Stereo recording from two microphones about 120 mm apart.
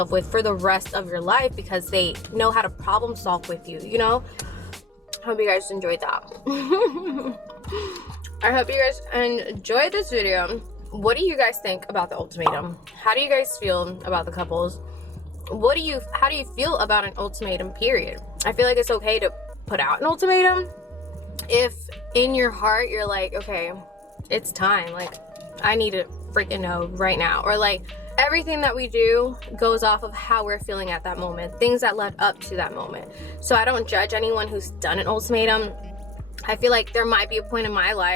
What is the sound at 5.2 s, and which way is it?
Speech, 20° left (ahead or behind).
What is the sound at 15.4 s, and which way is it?
Speech, 20° left (ahead or behind).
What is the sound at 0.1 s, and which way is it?
Speech, 20° left (ahead or behind).